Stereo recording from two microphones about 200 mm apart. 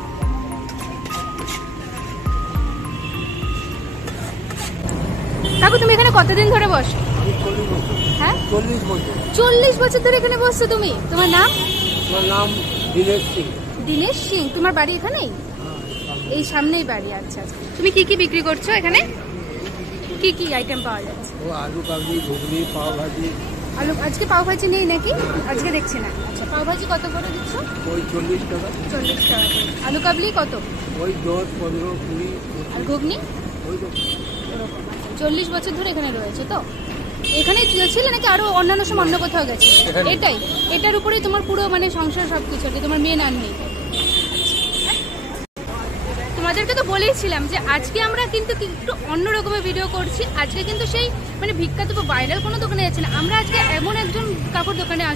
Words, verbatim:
কাকু তুমি এখানে কতদিন ধরে বসো? হ্যাঁ চল্লিশ বছর। চল্লিশ বছর ধরে এখানে বসছো তুমি? তোমার নাম? আমার নাম দিনেশ সিং। দিনেশ সিং, তোমার বাড়ি এখানেই? এই সামনেই বাড়ি। আচ্ছা আচ্ছা। তুমি কি কি বিক্রি করছো এখানে? কি কি আইটেম পাওয়া যাচ্ছে? ও আলু কাবলি, ঘুগনি, পাও ভাজি। আলু আজকে পাও ভাজি নেই নাকি? আজকে দেখছি না। আচ্ছা পাও ভাজি কত করে দিচ্ছ? ওই চল্লিশ টাকা। চল্লিশ টাকা। আলু কাবলি কত? ওই দশ, পনেরো, কুড়ি। আর ঘুগনি? ওই ওরকম। চল্লিশ বছর ধরে এখানে রয়েছে তো? এখানেই ছিল নাকি আরো অন্যান্য সময় অন্য কোথাও গেছে? এটাই, এটার উপরেই তোমার পুরো মানে সংসার সবকিছু, তোমার মেন আর নেই। তোমাদেরকে তো বলেইছিলাম যে আজকে আমরা কিন্তু একটু অন্য রকমের ভিডিও করছি। আজকে কিন্তু সেই মানে বিখ্যাত বা ভাইরাল কোনো দোকানে যাচ্ছে না, আমরা আজকে এমন একজন কাপড় দোকানে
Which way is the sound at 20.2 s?
5° right (ahead or behind).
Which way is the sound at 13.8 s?
15° right (ahead or behind).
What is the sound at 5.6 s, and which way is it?
Speech, 10° right (ahead or behind).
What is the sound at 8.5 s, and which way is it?
Speech, 10° right (ahead or behind).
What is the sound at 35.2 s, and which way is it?
A woman's voice, 20° right (ahead or behind).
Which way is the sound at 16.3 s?
15° right (ahead or behind).